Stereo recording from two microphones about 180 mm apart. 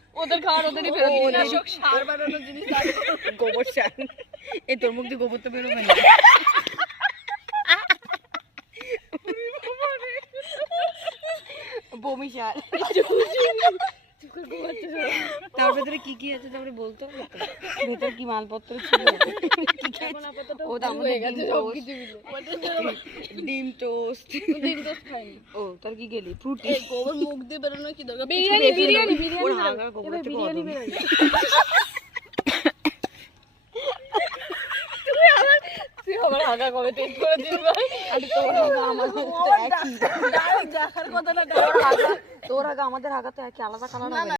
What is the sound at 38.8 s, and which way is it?
Speech, 25° right (ahead or behind).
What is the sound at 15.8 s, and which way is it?
A man's voice, 70° right (ahead or behind).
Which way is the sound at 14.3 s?
55° left (ahead or behind).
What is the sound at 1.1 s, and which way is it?
Speech, 65° right (ahead or behind).